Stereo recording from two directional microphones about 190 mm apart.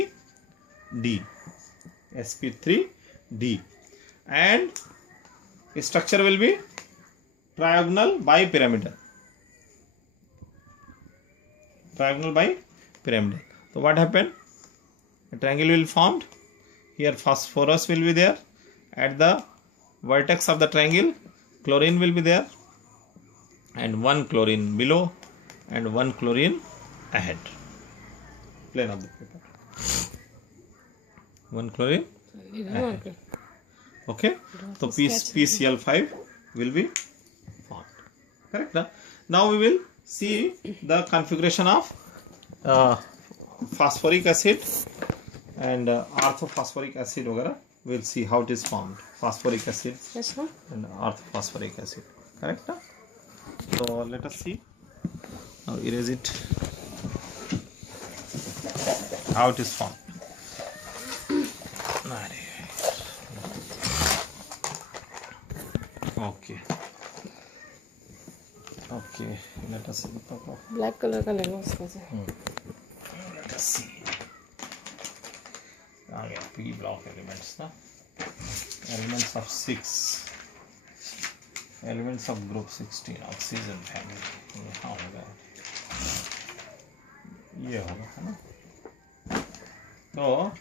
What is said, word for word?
D, S P three D, and structure will be trigonal bipyramidal. Trigonal bipyramidal. So what happened? A triangle will be formed. Here phosphorus will be there. At the vertex of the triangle, chlorine will be there, and one chlorine below and one chlorine ahead. Plane of the paper. One chlorine ahead. Okay. So P C L five will be formed. Correct. Now we will see the configuration of uh, phosphoric acid and uh, orthophosphoric acid. Wagera. We will see how it is formed. Phosphoric acid yes, and orthophosphoric acid. Correct. So let us see. Now erase it. How it is formed. Okay. Okay. Let us see. Black color का लेना उसका से. Let us see. आ गया P block elements ना. Elements of six. Elements of group sixteen. Oxygen family. यहाँ होगा. ये होगा है ना. तो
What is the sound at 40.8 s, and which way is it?
Speech, 45° left (ahead or behind).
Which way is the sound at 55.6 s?
Centre (ahead or behind).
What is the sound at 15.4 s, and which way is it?
Speech, 40° left (ahead or behind).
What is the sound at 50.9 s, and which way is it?
Speech, 25° left (ahead or behind).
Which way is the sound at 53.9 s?
5° left (ahead or behind).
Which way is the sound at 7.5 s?
50° left (ahead or behind).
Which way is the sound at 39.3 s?
40° left (ahead or behind).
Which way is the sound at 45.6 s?
35° left (ahead or behind).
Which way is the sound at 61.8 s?
20° right (ahead or behind).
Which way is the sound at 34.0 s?
35° left (ahead or behind).